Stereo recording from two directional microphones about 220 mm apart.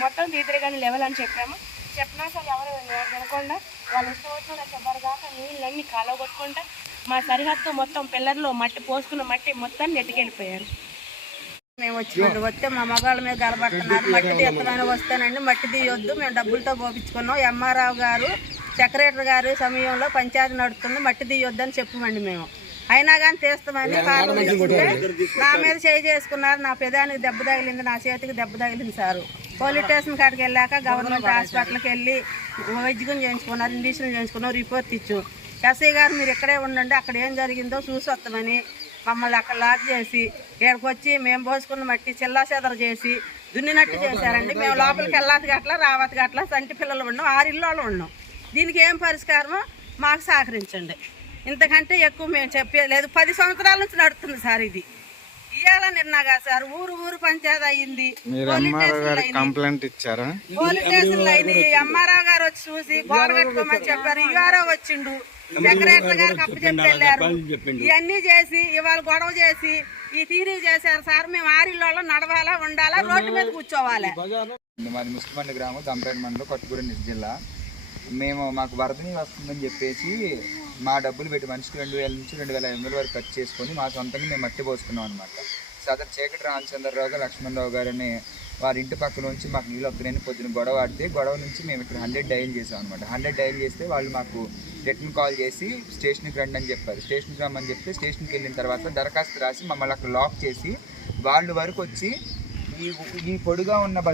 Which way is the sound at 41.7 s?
10° right (ahead or behind).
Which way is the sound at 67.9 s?
10° right (ahead or behind).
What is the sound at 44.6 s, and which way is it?
Speech, 10° right (ahead or behind).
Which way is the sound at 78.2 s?
15° right (ahead or behind).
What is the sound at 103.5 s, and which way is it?
Speech, 25° right (ahead or behind).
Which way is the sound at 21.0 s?
10° right (ahead or behind).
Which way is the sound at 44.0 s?
50° right (ahead or behind).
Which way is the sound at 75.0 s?
15° right (ahead or behind).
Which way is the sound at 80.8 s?
15° right (ahead or behind).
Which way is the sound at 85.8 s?
15° right (ahead or behind).